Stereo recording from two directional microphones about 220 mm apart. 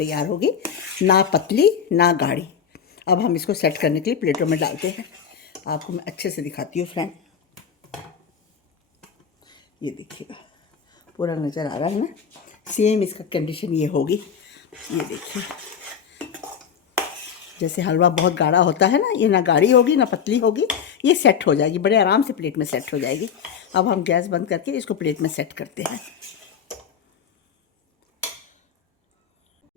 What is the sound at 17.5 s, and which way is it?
Speech, 55° left (ahead or behind).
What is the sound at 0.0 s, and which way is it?
Speech, 45° left (ahead or behind).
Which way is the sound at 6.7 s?
25° left (ahead or behind).